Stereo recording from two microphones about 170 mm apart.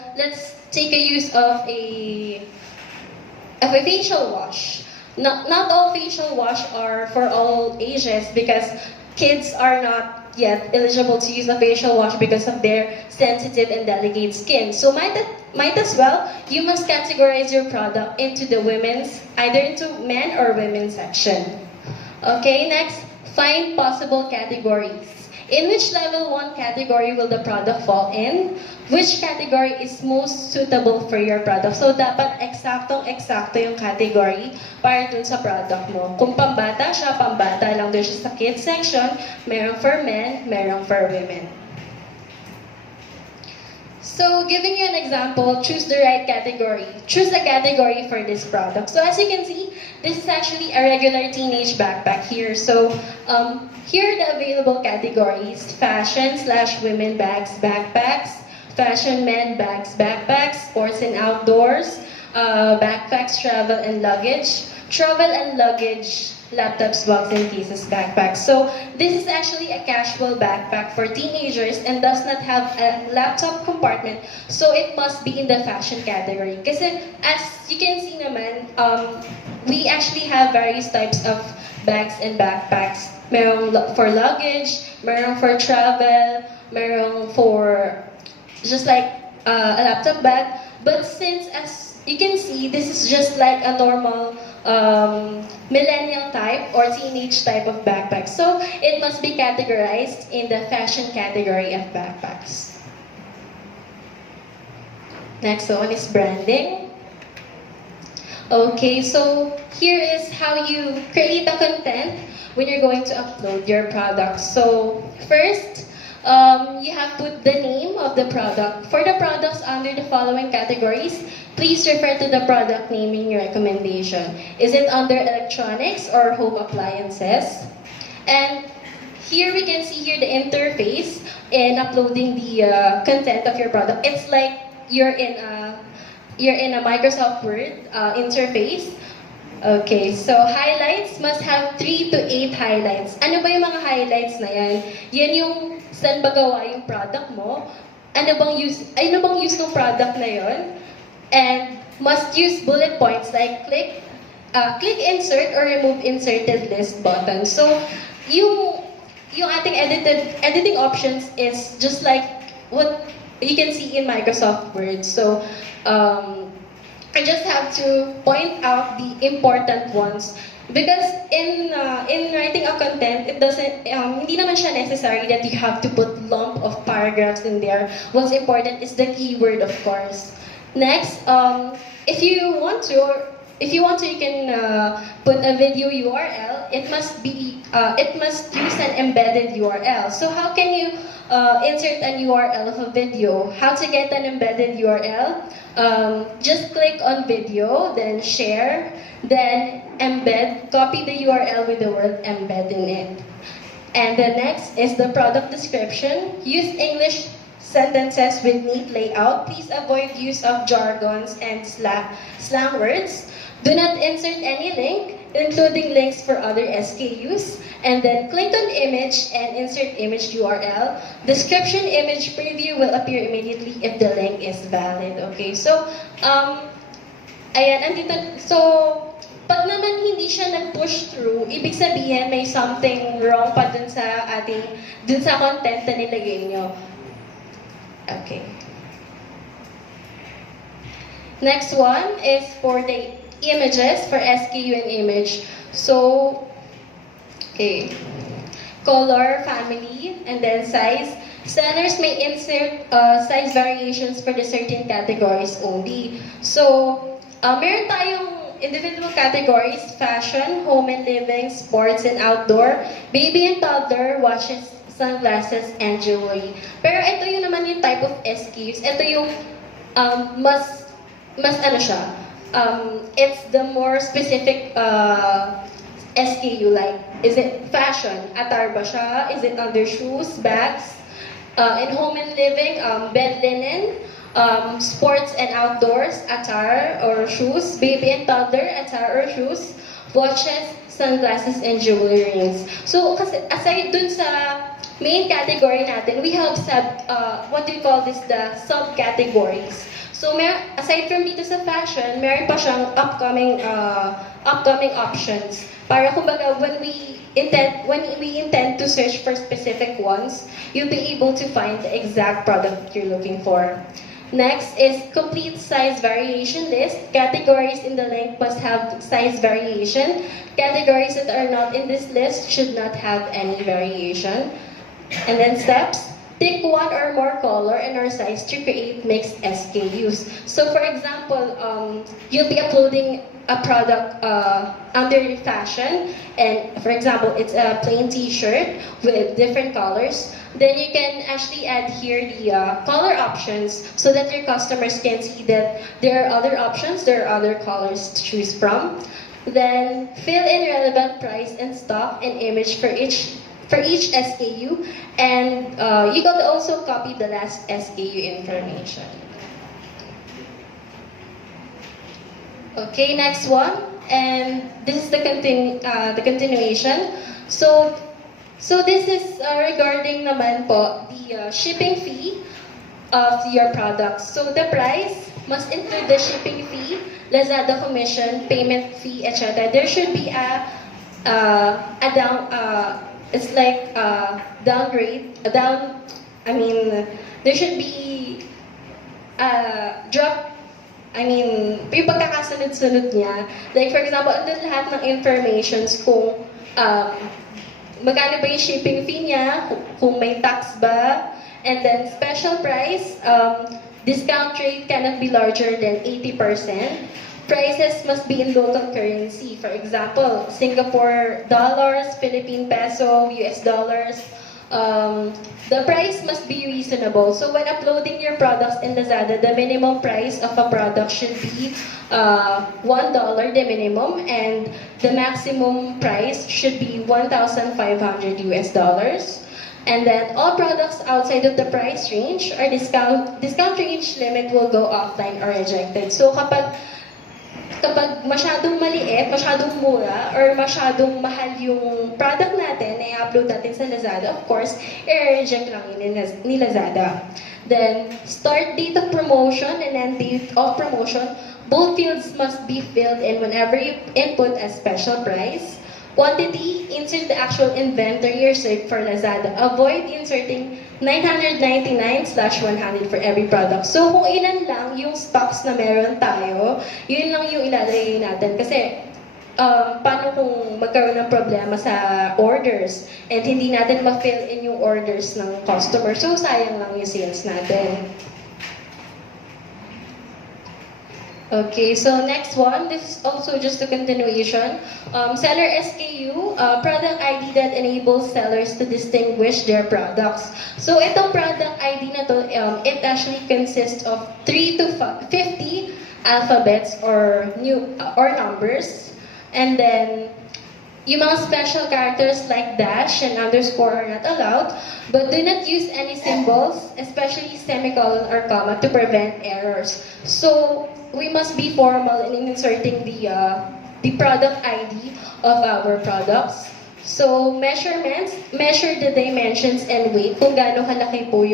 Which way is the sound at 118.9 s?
50° left (ahead or behind).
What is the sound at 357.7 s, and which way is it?
A woman's voice, 50° left (ahead or behind).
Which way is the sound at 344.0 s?
50° left (ahead or behind).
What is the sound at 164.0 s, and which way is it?
A woman's voice, 45° left (ahead or behind).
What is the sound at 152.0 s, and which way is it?
A woman's voice, 50° left (ahead or behind).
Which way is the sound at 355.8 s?
50° left (ahead or behind).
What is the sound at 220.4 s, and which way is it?
A woman's voice, 45° left (ahead or behind).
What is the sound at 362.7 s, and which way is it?
A woman's voice, 45° left (ahead or behind).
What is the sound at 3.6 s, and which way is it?
A woman's voice, 50° left (ahead or behind).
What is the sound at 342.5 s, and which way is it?
A woman's voice, 50° left (ahead or behind).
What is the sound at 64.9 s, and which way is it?
A woman's voice, 50° left (ahead or behind).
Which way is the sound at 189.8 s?
50° left (ahead or behind).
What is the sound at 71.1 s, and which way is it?
A woman's voice, 50° left (ahead or behind).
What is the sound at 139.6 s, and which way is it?
A woman's voice, 50° left (ahead or behind).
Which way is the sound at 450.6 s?
45° left (ahead or behind).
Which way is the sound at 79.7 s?
50° left (ahead or behind).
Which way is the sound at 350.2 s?
50° left (ahead or behind).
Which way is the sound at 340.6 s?
50° left (ahead or behind).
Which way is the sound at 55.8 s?
50° left (ahead or behind).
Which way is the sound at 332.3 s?
50° left (ahead or behind).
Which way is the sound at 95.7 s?
50° left (ahead or behind).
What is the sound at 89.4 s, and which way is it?
A woman's voice, 50° left (ahead or behind).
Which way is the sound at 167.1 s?
45° left (ahead or behind).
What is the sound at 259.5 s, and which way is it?
A woman's voice, 50° left (ahead or behind).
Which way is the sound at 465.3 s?
50° left (ahead or behind).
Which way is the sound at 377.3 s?
45° left (ahead or behind).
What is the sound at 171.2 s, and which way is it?
A woman's voice, 50° left (ahead or behind).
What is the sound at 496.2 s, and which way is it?
A woman's voice, 50° left (ahead or behind).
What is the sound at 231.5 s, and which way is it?
A woman's voice, 50° left (ahead or behind).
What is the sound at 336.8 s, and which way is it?
A woman's voice, 50° left (ahead or behind).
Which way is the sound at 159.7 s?
50° left (ahead or behind).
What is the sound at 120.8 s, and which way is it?
A woman's voice, 65° left (ahead or behind).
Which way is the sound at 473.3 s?
50° left (ahead or behind).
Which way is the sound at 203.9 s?
50° left (ahead or behind).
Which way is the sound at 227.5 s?
45° left (ahead or behind).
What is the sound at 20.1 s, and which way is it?
A woman's voice, 50° left (ahead or behind).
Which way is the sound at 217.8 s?
50° left (ahead or behind).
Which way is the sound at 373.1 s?
50° left (ahead or behind).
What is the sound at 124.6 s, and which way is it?
A woman's voice, 45° left (ahead or behind).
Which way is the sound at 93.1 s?
50° left (ahead or behind).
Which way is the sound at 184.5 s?
45° left (ahead or behind).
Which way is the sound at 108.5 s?
45° left (ahead or behind).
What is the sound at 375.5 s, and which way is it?
A woman's voice, 50° left (ahead or behind).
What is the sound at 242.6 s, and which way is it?
A woman's voice, 45° left (ahead or behind).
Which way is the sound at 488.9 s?
50° left (ahead or behind).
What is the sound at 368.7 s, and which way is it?
A woman's voice, 50° left (ahead or behind).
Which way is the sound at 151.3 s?
50° left (ahead or behind).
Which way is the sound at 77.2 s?
45° left (ahead or behind).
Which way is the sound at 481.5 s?
45° left (ahead or behind).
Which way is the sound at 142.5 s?
50° left (ahead or behind).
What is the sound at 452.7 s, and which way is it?
A woman's voice, 50° left (ahead or behind).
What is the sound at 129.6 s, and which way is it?
A woman's voice, 50° left (ahead or behind).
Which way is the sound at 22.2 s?
45° left (ahead or behind).